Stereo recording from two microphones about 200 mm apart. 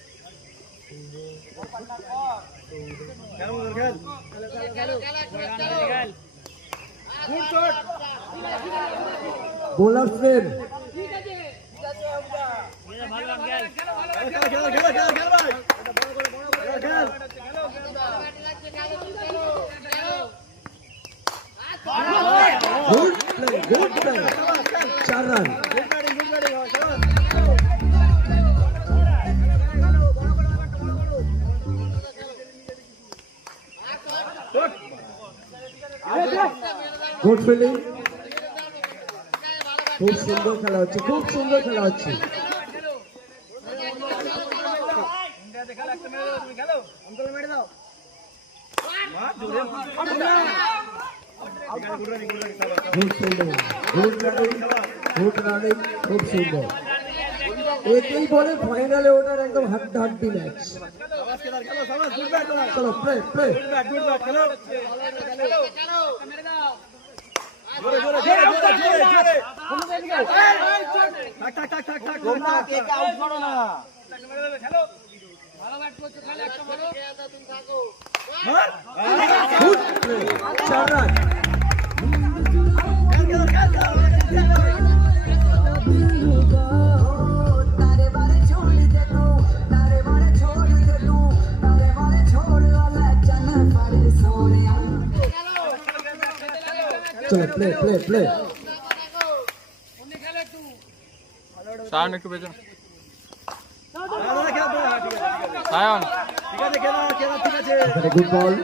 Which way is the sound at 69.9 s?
55° left (ahead or behind).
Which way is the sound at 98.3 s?
50° left (ahead or behind).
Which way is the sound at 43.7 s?
50° left (ahead or behind).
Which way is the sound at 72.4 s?
20° left (ahead or behind).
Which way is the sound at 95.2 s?
50° left (ahead or behind).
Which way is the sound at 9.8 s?
20° right (ahead or behind).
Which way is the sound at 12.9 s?
50° left (ahead or behind).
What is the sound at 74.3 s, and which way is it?
A man's voice, 55° left (ahead or behind).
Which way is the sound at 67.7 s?
55° left (ahead or behind).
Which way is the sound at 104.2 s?
60° left (ahead or behind).